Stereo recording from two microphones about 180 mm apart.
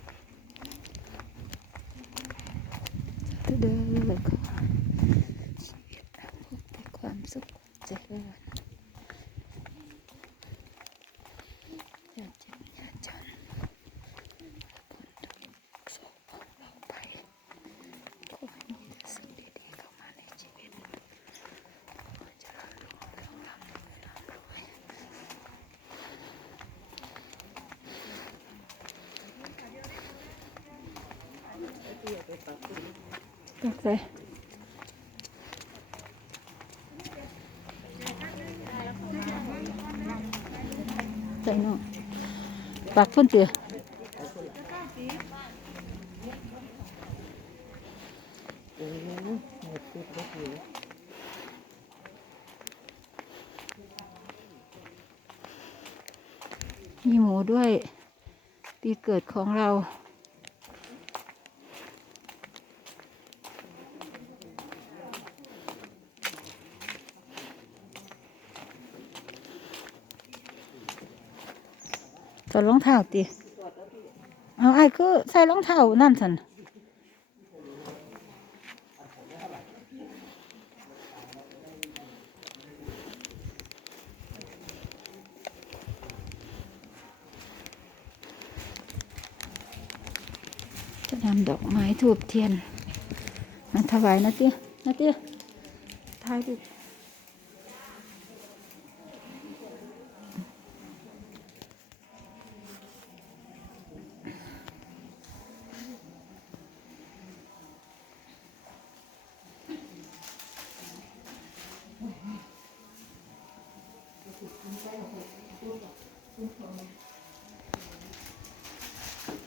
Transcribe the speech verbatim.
เด้อแต่ความสุขเจริญอย่าเจ็บอย่าจนพ้นทุกโศกเราไปขอให้มีแต่สิ่งดีๆเข้ามาในชีวิตขอเจริญรุ่งเรืองร่ำรวยร่ำรวยตักใส่ใส่เนาะตักพุ่นเตี๋ยมีหมูด้วยปีเกิดของเราใส่รองเท้าตีเอาไอ้คือใส่รองเท้านั่นสันจะนำดอกไม้ทูบเทียนมาถวายนะตีนะตีถ่ายดู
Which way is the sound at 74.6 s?
25° left (ahead or behind).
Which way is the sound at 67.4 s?
Centre (ahead or behind).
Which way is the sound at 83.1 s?
35° left (ahead or behind).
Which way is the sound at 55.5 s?
40° left (ahead or behind).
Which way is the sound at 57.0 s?
10° right (ahead or behind).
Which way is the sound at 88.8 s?
20° left (ahead or behind).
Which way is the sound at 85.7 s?
50° left (ahead or behind).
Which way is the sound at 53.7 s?
45° left (ahead or behind).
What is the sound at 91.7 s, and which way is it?
Speech, centre (ahead or behind).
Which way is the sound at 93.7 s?
10° left (ahead or behind).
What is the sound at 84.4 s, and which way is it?
Pigeon, 35° left (ahead or behind).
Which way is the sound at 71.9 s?
10° left (ahead or behind).